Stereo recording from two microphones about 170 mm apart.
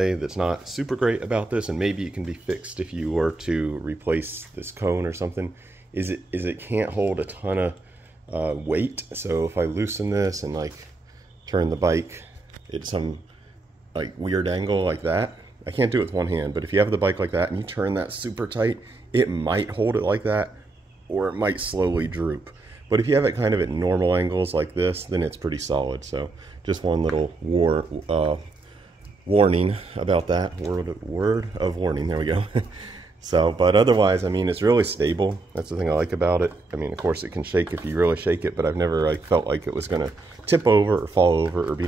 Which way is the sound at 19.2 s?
15° right (ahead or behind).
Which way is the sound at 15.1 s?
15° right (ahead or behind).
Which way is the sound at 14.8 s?
35° right (ahead or behind).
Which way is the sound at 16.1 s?
15° right (ahead or behind).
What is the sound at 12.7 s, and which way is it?
Speech, 25° right (ahead or behind).